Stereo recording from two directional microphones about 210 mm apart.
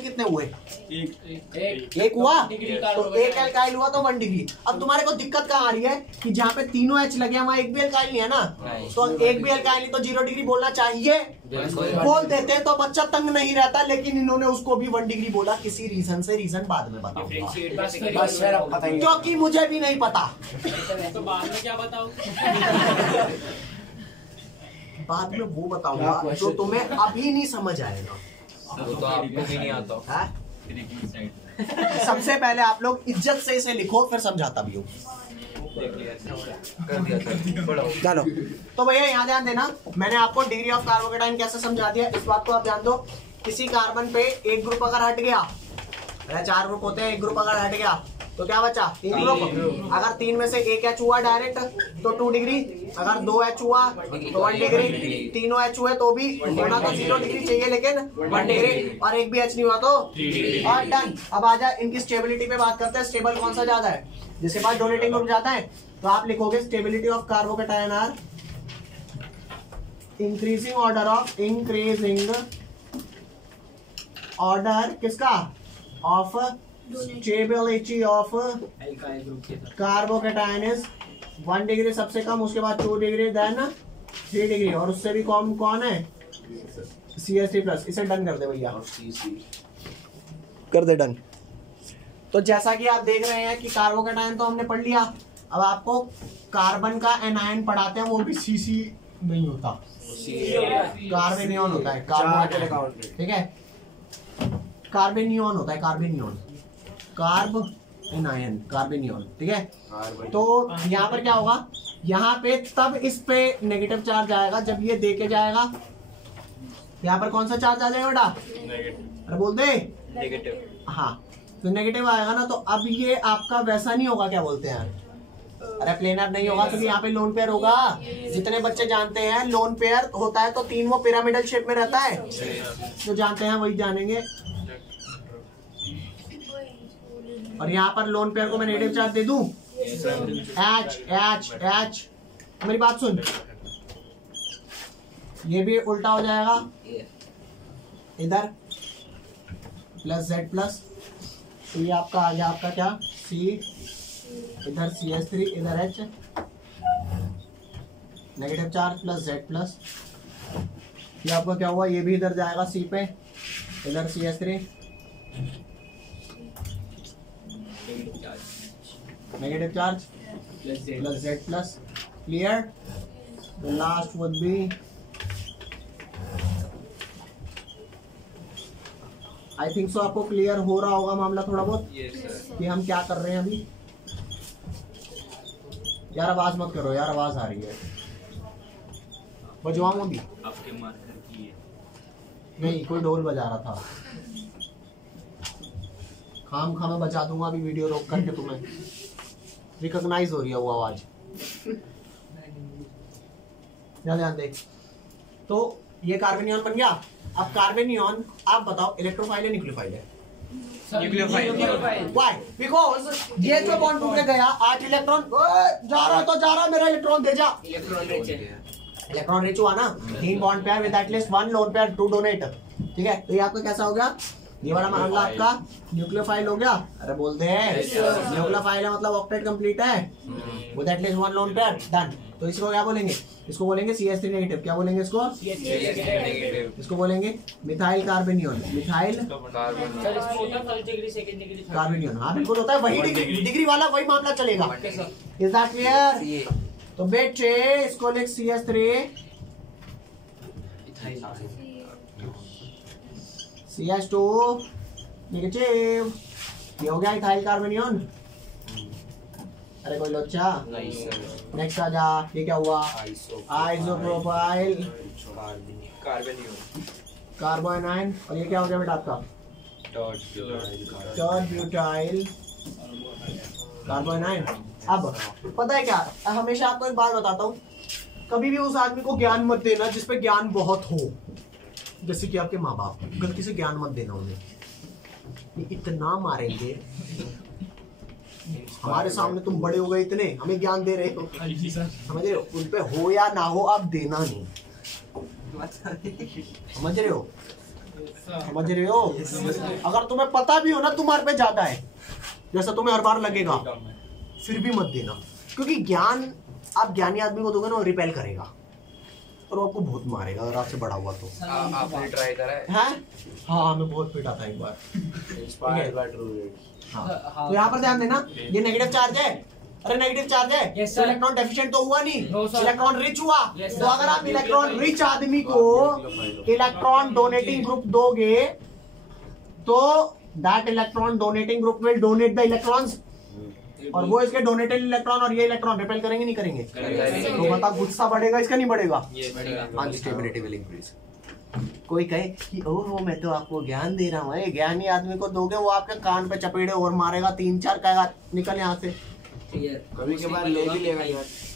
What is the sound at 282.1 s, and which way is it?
A man's voice, 10° left (ahead or behind).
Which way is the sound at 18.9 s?
25° right (ahead or behind).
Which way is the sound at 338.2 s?
5° right (ahead or behind).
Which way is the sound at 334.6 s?
5° right (ahead or behind).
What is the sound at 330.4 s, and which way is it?
Speech, 5° right (ahead or behind).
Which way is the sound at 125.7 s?
25° right (ahead or behind).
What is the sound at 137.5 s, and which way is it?
Speech, 20° right (ahead or behind).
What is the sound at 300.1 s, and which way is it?
A man's voice, 25° right (ahead or behind).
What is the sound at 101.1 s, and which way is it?
Speech, 25° right (ahead or behind).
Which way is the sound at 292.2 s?
10° left (ahead or behind).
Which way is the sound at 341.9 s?
10° right (ahead or behind).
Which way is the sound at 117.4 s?
25° right (ahead or behind).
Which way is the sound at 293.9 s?
15° right (ahead or behind).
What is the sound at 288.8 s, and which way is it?
A man's voice, 15° left (ahead or behind).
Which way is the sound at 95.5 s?
25° right (ahead or behind).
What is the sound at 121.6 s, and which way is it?
Speech, 20° right (ahead or behind).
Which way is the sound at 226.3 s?
20° right (ahead or behind).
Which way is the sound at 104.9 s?
20° right (ahead or behind).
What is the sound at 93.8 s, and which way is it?
Speech, 25° right (ahead or behind).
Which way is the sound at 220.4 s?
20° right (ahead or behind).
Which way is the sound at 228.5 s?
25° right (ahead or behind).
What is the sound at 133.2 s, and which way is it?
Speech, 25° right (ahead or behind).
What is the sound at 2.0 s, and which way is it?
Speech, 25° right (ahead or behind).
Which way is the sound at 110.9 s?
25° right (ahead or behind).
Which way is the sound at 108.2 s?
20° right (ahead or behind).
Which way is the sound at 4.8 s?
25° right (ahead or behind).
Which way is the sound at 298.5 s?
30° right (ahead or behind).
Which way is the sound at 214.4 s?
35° right (ahead or behind).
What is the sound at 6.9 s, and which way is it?
Speech, 25° right (ahead or behind).